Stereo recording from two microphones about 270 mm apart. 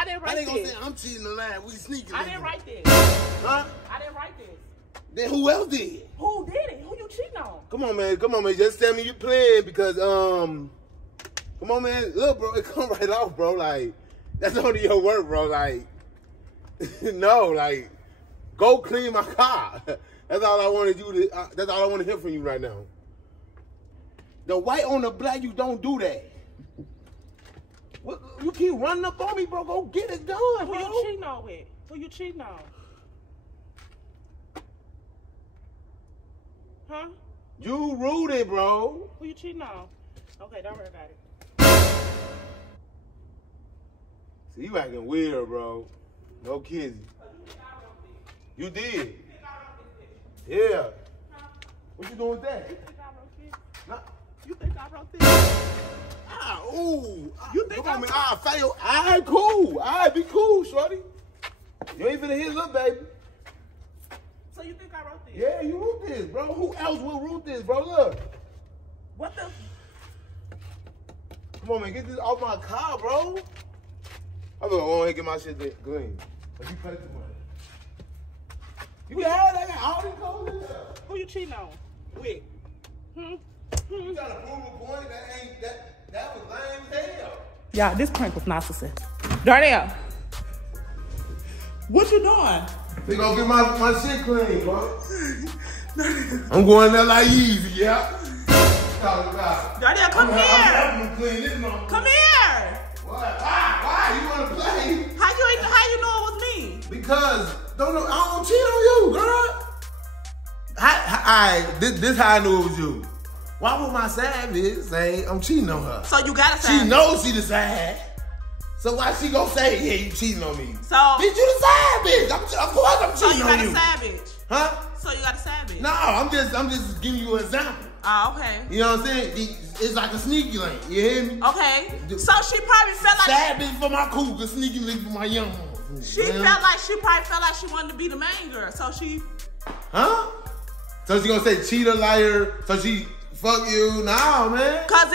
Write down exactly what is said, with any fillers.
I didn't write this. I ain't gonna say I'm cheating the line. We sneaking. I didn't write this. Huh? I didn't write this. Then who else did? Who did it? Who you cheating on? Come on, man. Come on, man. Just tell me you playing because, um, come on, man. Look, bro, it come right off, bro. Like, that's only your work, bro. Like, no, like, go clean my car. That's all I wanted you to, uh, that's all I want to hear from you right now. The white on the black, you don't do that. What, you keep running up on me, bro. Go get it done, bro. Who you cheating on with? Who you cheating on? Huh? You Rudy, bro. Who you cheating on? Okay, don't worry about it. See, you acting weird, bro. No kids. You did. Yeah. What you doing with that? You think I wrote this? Nah. You think I wrote this? Ah, ooh. You think Come I on, man. Ah, fail. All right, cool. All right, be cool, shorty. You ain't finna hit up, baby. So you think I wrote this? Yeah, you wrote this, bro. Who else would wrote this, bro? Look. What the? Come on, man. Get this off my car, bro. I'm gonna go ahead and get my shit clean. But you pay too much. You had that? Got all these clothes in there. Who you cheating on? With? Hmm? hmm? You gotta prove a point. That ain't, that, that was lame as hell. Y'all, this prank was not successful. Darnell. What you doing? They gonna get my, my shit clean, bro. I'm going there like easy, yeah? Darnell, come I'm, here. I'm, I'm clean this one. Come here. What? Why? Why? You wanna play? How you how you know it was me? Because don't know, I don't cheat on you, girl. How, how, I, this, this how I knew it was you. Why would my savage say I'm cheating on her? So you gotta say. She knows she the side. So why she gonna say, yeah, you cheating on me? So bitch, you the side bitch. I'm, of course I'm cheating on you. So you got a side bitch. Huh? So you got a side bitch. No, I'm just I'm just giving you an example. Oh, okay. You know what I'm saying? It's like a sneaky link. You hear me? Okay. So she probably felt like side bitch for my cougar, sneaky link for my young one. She you know? felt like she probably felt like she wanted to be the main girl. So she Huh? So she gonna say cheater, liar, so she fuck you? No, man. Cause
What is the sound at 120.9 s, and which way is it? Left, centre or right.
Speech, centre.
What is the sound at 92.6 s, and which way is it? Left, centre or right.
A man's voice, centre.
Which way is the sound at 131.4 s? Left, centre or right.
Centre.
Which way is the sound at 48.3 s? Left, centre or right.
Centre.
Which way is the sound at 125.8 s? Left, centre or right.
Centre.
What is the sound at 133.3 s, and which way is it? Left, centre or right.
A man's voice, centre.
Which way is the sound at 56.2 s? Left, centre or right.
Centre.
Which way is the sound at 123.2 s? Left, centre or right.
Centre.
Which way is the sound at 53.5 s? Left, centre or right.
Centre.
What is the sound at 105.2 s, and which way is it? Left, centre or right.
Music, centre.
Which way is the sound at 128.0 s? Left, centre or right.
Centre.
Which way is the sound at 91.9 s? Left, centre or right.
Left.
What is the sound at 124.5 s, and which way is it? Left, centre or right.
Speech, centre.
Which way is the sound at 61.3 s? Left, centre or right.
Centre.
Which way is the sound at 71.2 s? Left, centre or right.
Centre.